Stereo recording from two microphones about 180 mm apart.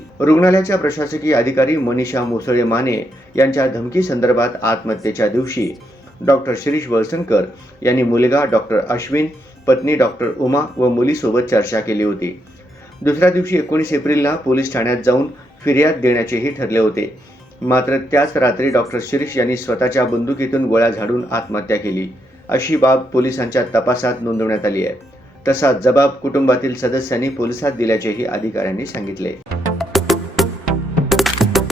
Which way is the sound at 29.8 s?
Centre (ahead or behind).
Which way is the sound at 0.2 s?
15° left (ahead or behind).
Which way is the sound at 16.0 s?
15° left (ahead or behind).